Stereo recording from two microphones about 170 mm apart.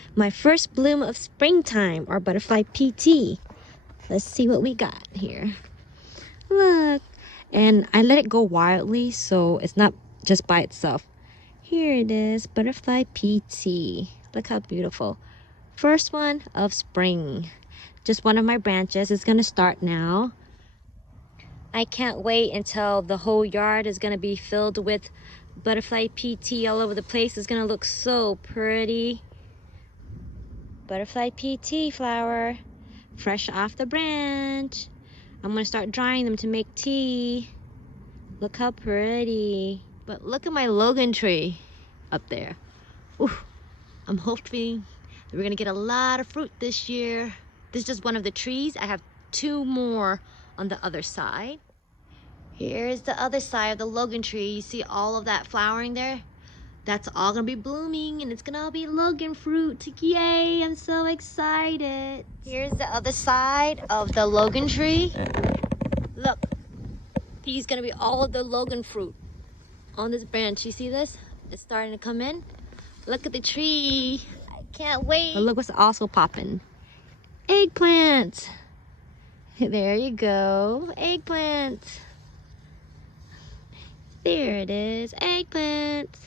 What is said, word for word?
My first bloom of springtime, or butterfly P T. Let's see what we got here. Look. And I let it go wildly, so it's not just by itself. Here it is, butterfly P T. Look how beautiful. First one of spring. Just one of my branches is going to start now. I can't wait until the whole yard is going to be filled with butterfly P T all over the place. It's going to look so pretty. Butterfly P T flower, fresh off the branch. I'm going to start drying them to make tea. Look how pretty. But look at my Logan tree up there. Ooh, I'm hoping that we're going to get a lot of fruit this year. This is just one of the trees. I have two more on the other side. Here's the other side of the Logan tree. You see all of that flowering there? That's all gonna be blooming, and it's gonna all be Logan fruit. Yay, I'm so excited. Here's the other side of the Logan tree. Look, he's gonna be all of the Logan fruit on this branch. You see this? It's starting to come in. Look at the tree. I can't wait. But look what's also popping. Eggplant. There you go, eggplant. There it is, eggplant.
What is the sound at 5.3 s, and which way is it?
Speech, 15° left (ahead or behind).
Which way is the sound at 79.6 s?
15° left (ahead or behind).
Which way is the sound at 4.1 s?
50° right (ahead or behind).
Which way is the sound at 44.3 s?
10° left (ahead or behind).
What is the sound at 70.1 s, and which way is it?
A woman's voice, 10° left (ahead or behind).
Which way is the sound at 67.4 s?
10° left (ahead or behind).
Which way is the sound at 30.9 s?
10° left (ahead or behind).